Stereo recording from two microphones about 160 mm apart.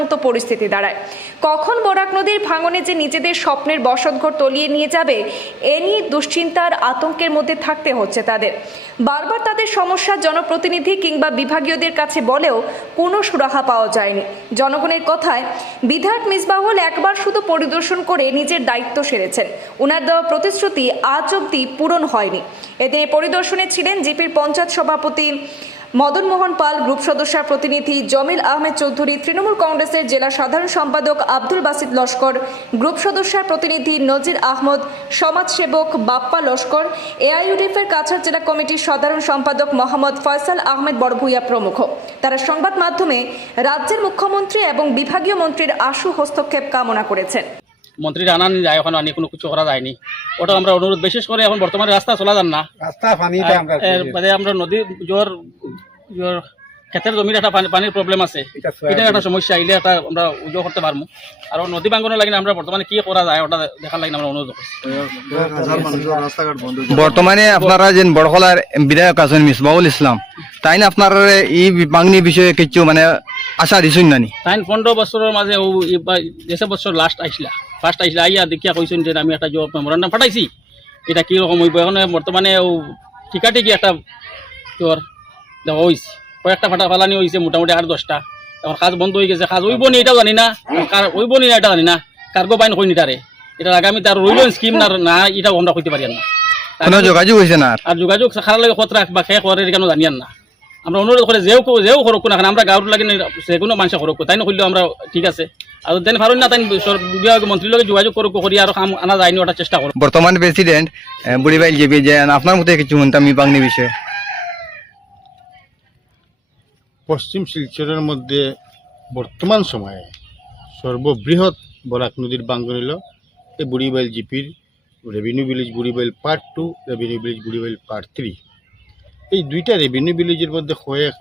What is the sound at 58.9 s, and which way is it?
A man's voice, 15° left (ahead or behind).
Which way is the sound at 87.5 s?
Centre (ahead or behind).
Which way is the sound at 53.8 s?
15° right (ahead or behind).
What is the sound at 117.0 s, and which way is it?
Speech, 10° left (ahead or behind).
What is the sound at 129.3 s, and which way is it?
Speech, 5° left (ahead or behind).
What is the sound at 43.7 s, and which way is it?
A woman's voice, 20° right (ahead or behind).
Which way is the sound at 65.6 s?
50° left (ahead or behind).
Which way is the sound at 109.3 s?
Centre (ahead or behind).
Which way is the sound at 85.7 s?
5° left (ahead or behind).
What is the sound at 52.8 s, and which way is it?
Speech, 55° left (ahead or behind).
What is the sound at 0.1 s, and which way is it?
A woman's voice, 5° right (ahead or behind).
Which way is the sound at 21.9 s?
15° right (ahead or behind).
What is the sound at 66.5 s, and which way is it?
A man's voice, 5° left (ahead or behind).